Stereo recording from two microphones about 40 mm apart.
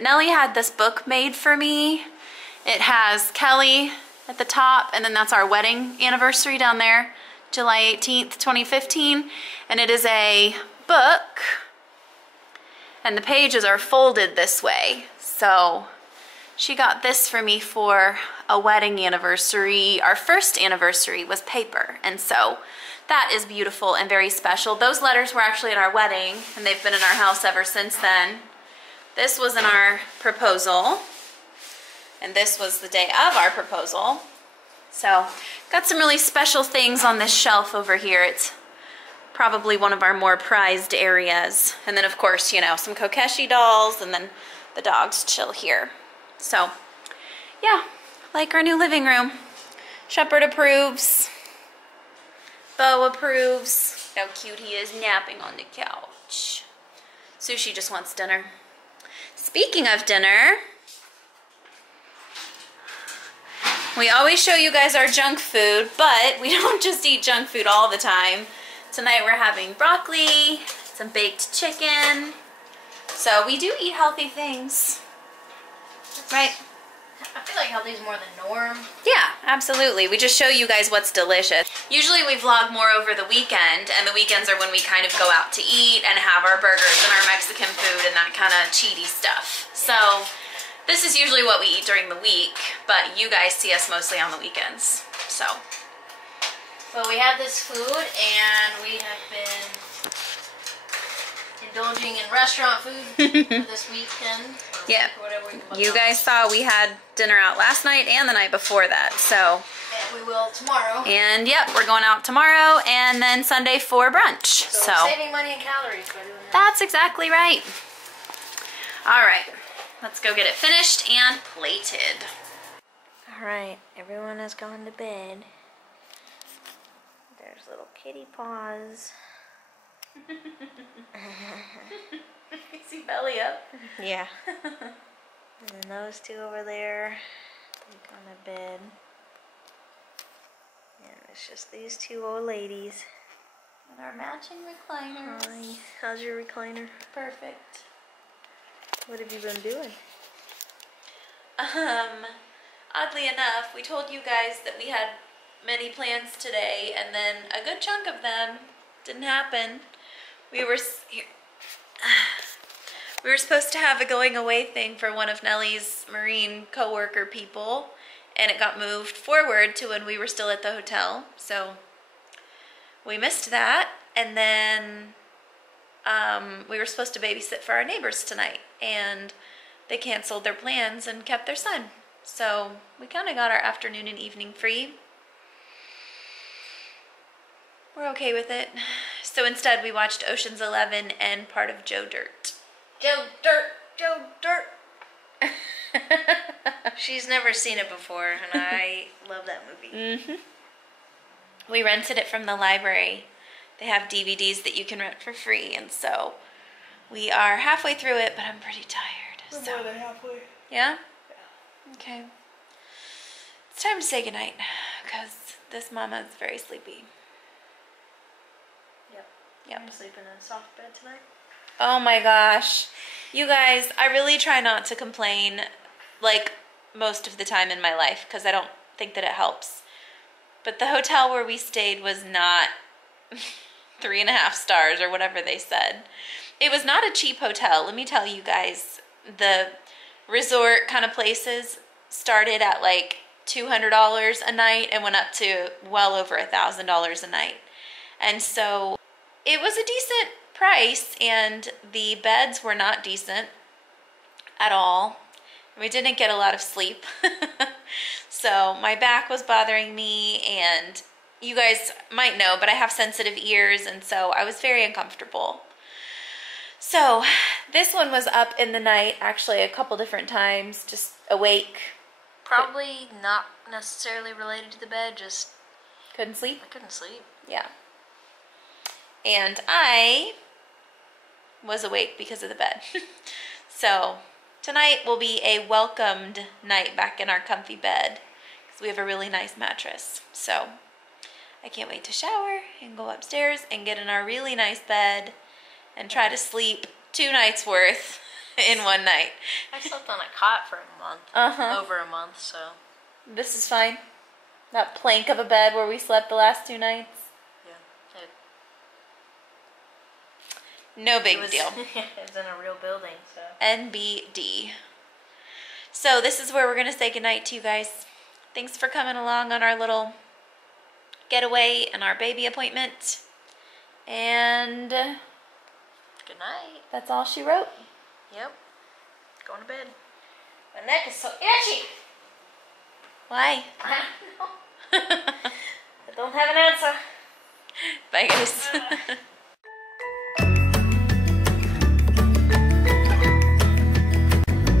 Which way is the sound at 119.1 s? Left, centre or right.
Left.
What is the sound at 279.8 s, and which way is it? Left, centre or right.
A woman's voice, centre.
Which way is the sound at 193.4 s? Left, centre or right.
Left.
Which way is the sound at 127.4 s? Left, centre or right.
Centre.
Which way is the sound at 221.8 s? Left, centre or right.
Right.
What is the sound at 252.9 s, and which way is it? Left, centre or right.
A woman's voice, centre.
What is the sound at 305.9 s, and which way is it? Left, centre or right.
A woman's voice, right.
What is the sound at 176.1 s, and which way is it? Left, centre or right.
A woman's voice, centre.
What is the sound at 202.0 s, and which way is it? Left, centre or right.
Speech, centre.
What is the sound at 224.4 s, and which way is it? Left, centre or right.
Speech, centre.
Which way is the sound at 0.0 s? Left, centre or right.
Centre.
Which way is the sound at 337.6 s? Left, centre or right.
Centre.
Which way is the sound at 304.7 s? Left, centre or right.
Right.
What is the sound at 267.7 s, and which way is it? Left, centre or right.
A woman's voice, right.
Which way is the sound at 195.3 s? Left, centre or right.
Right.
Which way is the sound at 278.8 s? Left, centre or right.
Right.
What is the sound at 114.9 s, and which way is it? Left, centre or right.
A woman's voice, centre.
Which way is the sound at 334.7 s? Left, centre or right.
Centre.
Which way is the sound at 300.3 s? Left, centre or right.
Centre.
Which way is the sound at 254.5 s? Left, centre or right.
Centre.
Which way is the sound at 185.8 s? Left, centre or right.
Centre.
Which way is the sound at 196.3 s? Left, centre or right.
Right.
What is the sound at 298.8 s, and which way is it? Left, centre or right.
A woman's voice, centre.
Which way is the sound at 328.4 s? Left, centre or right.
Centre.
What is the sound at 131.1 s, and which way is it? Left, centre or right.
Speech, centre.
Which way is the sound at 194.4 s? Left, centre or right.
Left.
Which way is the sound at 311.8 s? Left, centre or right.
Left.